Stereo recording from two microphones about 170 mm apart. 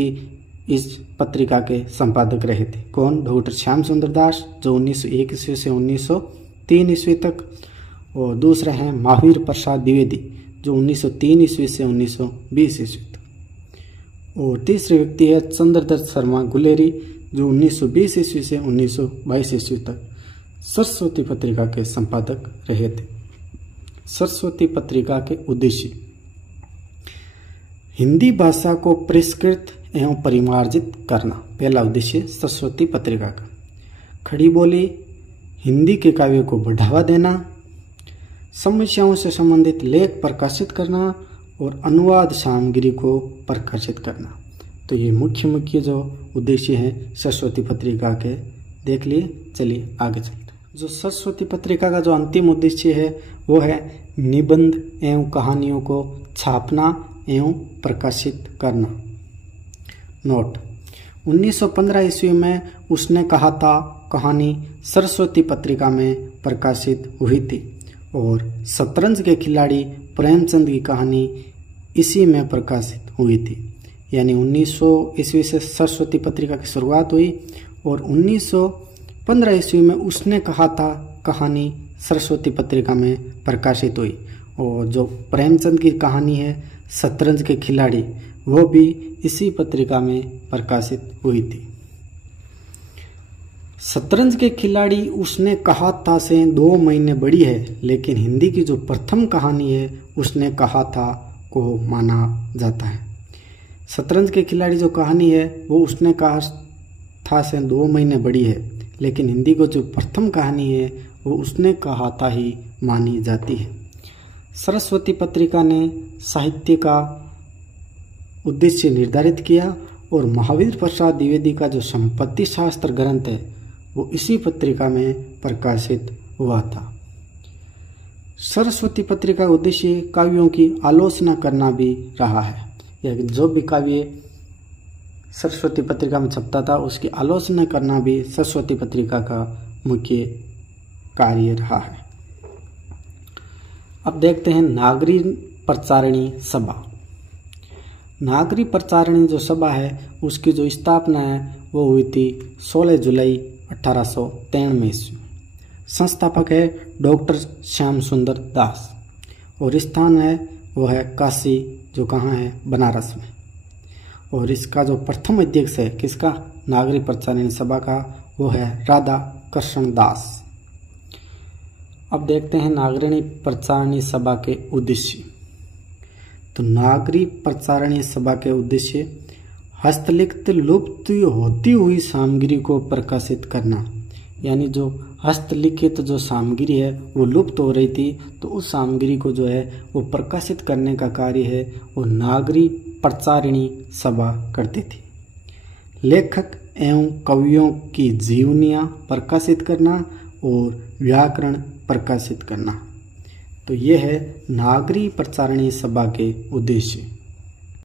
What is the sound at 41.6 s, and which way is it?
A woman's voice, 45° right (ahead or behind).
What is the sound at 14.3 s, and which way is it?
A man's voice, 45° right (ahead or behind).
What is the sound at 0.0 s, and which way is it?
A man's voice, 40° right (ahead or behind).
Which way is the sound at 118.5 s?
50° right (ahead or behind).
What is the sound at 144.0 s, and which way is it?
A man's voice, 35° right (ahead or behind).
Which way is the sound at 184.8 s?
35° right (ahead or behind).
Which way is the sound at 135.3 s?
15° right (ahead or behind).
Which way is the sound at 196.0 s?
45° right (ahead or behind).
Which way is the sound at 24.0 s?
35° right (ahead or behind).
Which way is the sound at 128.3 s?
45° right (ahead or behind).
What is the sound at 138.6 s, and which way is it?
A man's voice, 35° right (ahead or behind).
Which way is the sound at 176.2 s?
50° right (ahead or behind).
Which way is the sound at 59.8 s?
50° right (ahead or behind).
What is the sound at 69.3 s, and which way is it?
Speech, 45° right (ahead or behind).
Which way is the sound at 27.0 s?
45° right (ahead or behind).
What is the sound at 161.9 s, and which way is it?
Speech, 45° right (ahead or behind).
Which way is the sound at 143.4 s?
30° right (ahead or behind).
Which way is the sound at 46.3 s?
45° right (ahead or behind).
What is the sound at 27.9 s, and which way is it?
A woman's voice, 45° right (ahead or behind).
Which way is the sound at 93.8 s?
40° right (ahead or behind).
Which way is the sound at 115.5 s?
40° right (ahead or behind).